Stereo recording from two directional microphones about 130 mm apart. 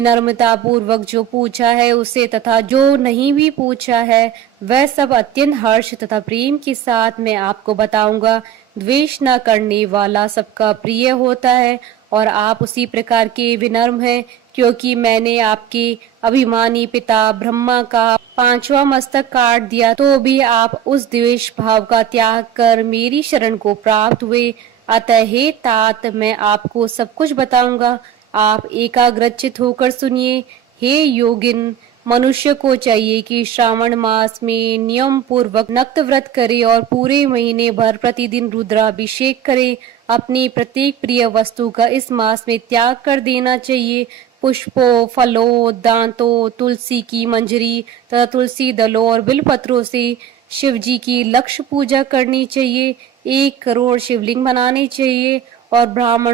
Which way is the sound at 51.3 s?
40° right (ahead or behind).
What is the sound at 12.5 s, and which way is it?
Speech, 15° right (ahead or behind).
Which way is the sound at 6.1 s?
45° right (ahead or behind).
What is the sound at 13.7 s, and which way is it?
Speech, 40° right (ahead or behind).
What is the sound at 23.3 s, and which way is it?
A woman's voice, 40° right (ahead or behind).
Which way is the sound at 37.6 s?
40° right (ahead or behind).